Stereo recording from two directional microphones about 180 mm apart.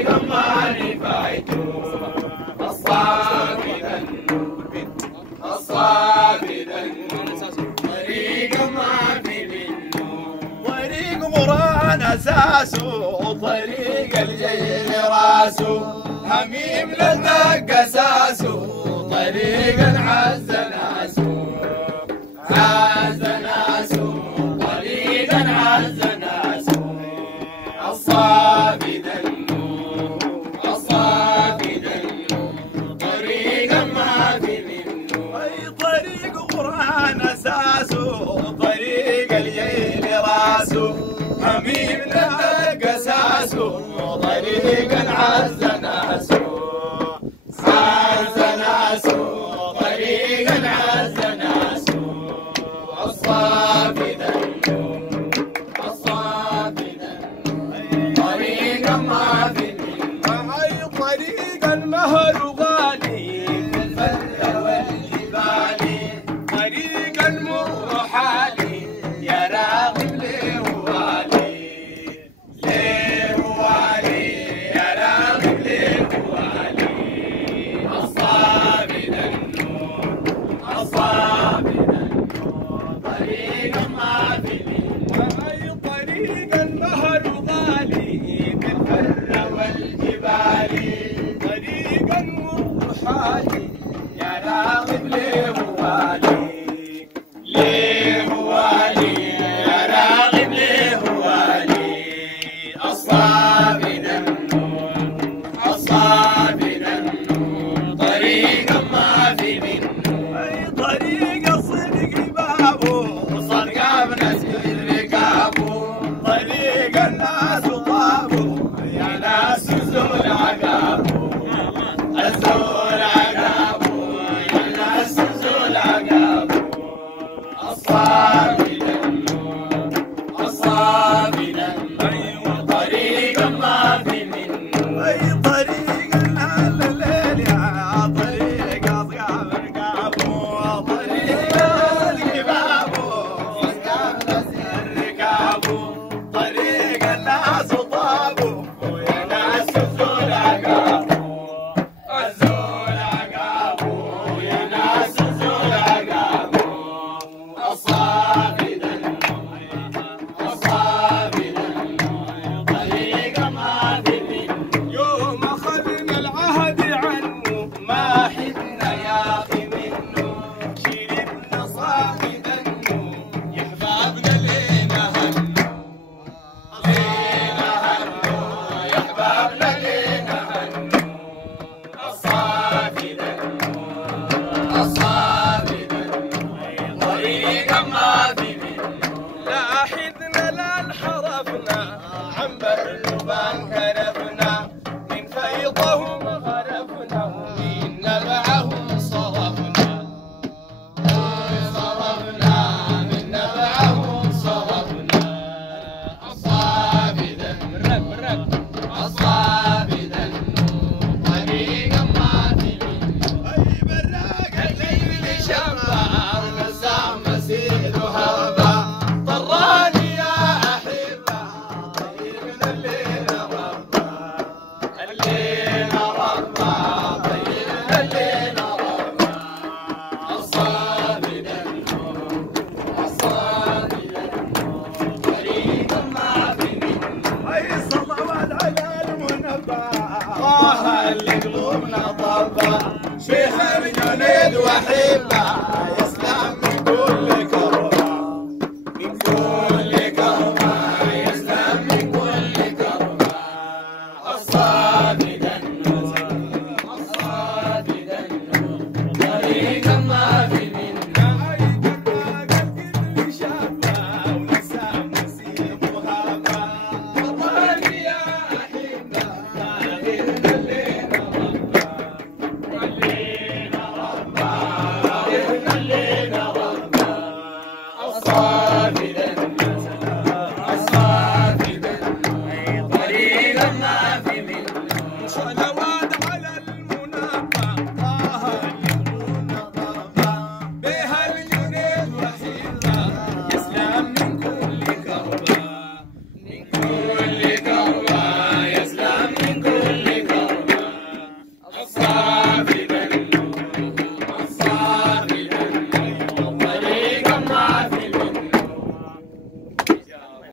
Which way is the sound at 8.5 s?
65° left (ahead or behind).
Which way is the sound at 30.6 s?
25° left (ahead or behind).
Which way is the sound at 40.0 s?
15° left (ahead or behind).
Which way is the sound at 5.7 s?
25° left (ahead or behind).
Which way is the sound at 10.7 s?
5° left (ahead or behind).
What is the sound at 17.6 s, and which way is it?
Music, 60° right (ahead or behind).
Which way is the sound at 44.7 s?
5° right (ahead or behind).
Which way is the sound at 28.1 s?
10° left (ahead or behind).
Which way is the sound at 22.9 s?
65° right (ahead or behind).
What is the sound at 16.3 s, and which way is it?
Music, 5° left (ahead or behind).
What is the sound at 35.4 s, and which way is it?
Music, 10° left (ahead or behind).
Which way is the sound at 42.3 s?
15° left (ahead or behind).